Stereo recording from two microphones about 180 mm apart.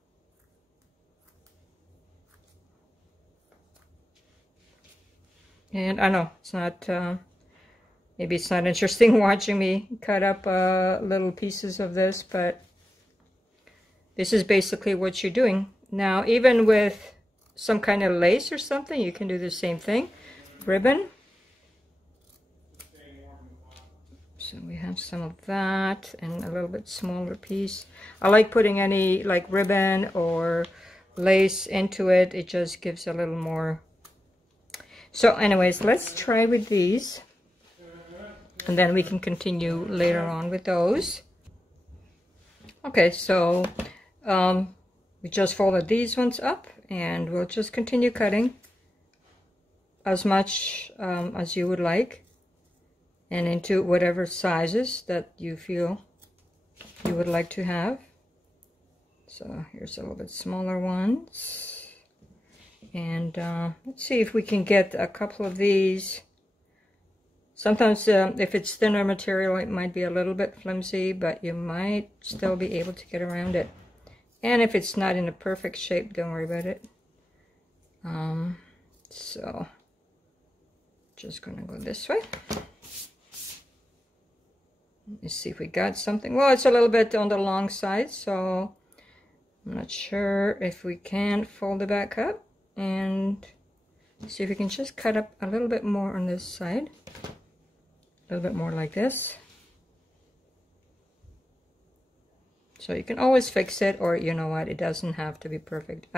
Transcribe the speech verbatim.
And I know it's not, uh, maybe it's not interesting watching me cut up uh, little pieces of this, but this is basically what you're doing. Now, even with some kind of lace or something, you can do the same thing. Ribbon. So we have some of that and a little bit smaller piece. I like putting any like ribbon or lace into it. It just gives a little more. So anyways, let's try with these, and then we can continue later on with those. Okay, so um, we just folded these ones up, and we'll just continue cutting as much um, as you would like, and into whatever sizes that you feel you would like to have. So here's a little bit smaller ones. And uh, let's see if we can get a couple of these. Sometimes uh, if it's thinner material, it might be a little bit flimsy, but you might still be able to get around it. And if it's not in a perfect shape, don't worry about it. Um, so, just gonna go this way. Let's see if we got something. Well, it's a little bit on the long side, so I'm not sure if we can fold it back up. And see if we can just cut up a little bit more on this side, a little bit more like this. So you can always fix it, or you know what, it doesn't have to be perfect.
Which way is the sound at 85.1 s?
5° left (ahead or behind).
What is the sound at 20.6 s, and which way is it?
Speech, 10° left (ahead or behind).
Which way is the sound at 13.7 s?
Centre (ahead or behind).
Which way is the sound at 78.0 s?
5° left (ahead or behind).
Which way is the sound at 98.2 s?
10° left (ahead or behind).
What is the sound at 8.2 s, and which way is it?
Speech, centre (ahead or behind).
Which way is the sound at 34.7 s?
Centre (ahead or behind).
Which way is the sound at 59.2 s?
5° left (ahead or behind).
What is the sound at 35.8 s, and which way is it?
Speech, 15° left (ahead or behind).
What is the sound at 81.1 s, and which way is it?
Speech, 5° left (ahead or behind).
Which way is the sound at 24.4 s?
5° left (ahead or behind).